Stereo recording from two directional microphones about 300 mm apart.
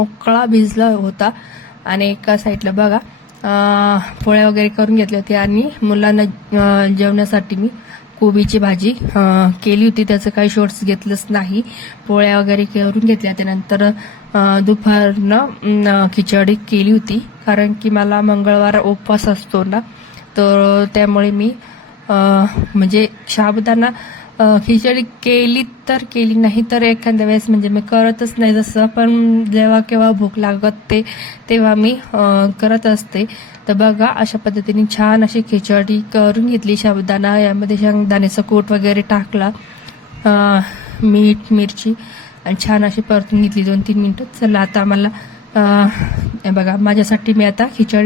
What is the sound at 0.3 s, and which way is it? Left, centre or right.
Speech, left.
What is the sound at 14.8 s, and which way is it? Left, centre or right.
Speech, left.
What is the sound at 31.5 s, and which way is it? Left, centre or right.
A woman's voice, left.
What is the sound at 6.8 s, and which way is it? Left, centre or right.
Speech, left.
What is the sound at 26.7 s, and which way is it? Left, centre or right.
A woman's voice, left.